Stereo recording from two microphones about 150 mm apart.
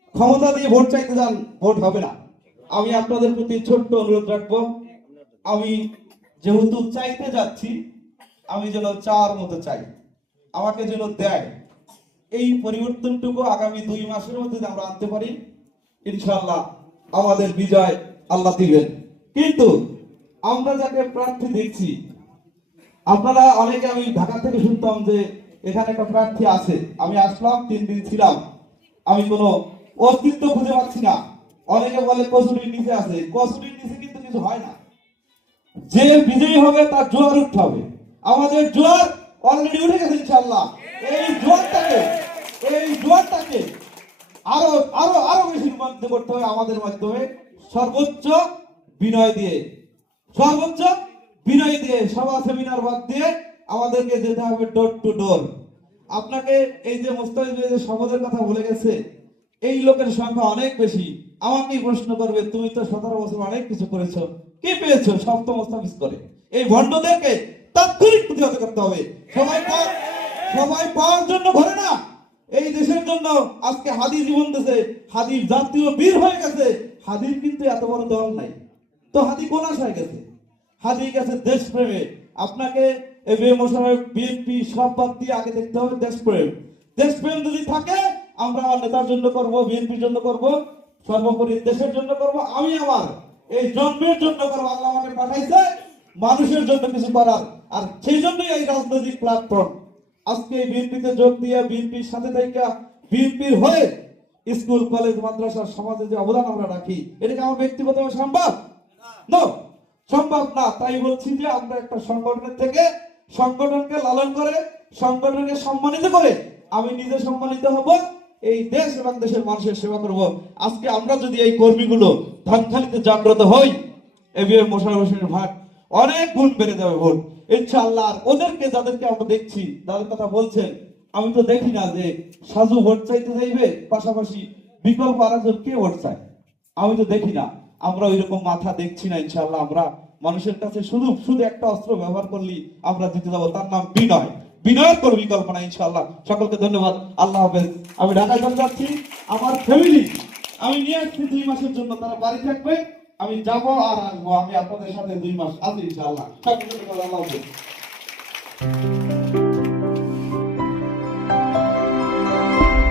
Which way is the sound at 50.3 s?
45° right (ahead or behind).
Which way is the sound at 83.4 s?
60° right (ahead or behind).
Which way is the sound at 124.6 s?
10° right (ahead or behind).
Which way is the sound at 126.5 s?
45° right (ahead or behind).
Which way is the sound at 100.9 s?
45° right (ahead or behind).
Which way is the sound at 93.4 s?
45° right (ahead or behind).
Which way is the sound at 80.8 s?
55° right (ahead or behind).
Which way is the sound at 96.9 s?
50° right (ahead or behind).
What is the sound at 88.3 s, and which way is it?
A man's voice, 55° right (ahead or behind).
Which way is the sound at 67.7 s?
65° right (ahead or behind).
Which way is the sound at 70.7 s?
60° right (ahead or behind).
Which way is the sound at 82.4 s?
55° right (ahead or behind).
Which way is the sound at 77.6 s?
55° right (ahead or behind).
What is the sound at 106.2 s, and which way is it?
A man's voice, 45° right (ahead or behind).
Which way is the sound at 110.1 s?
50° right (ahead or behind).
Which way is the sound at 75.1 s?
55° right (ahead or behind).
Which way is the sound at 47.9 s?
45° right (ahead or behind).